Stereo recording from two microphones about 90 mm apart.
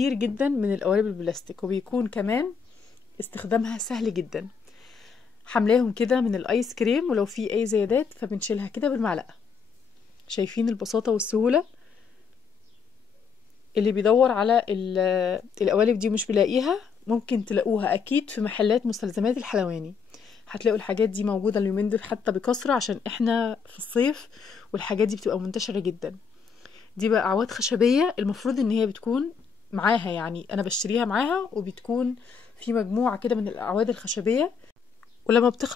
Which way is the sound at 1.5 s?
10° left (ahead or behind).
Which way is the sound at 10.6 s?
Centre (ahead or behind).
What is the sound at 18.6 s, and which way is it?
Speech, centre (ahead or behind).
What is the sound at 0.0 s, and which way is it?
Speech, 10° right (ahead or behind).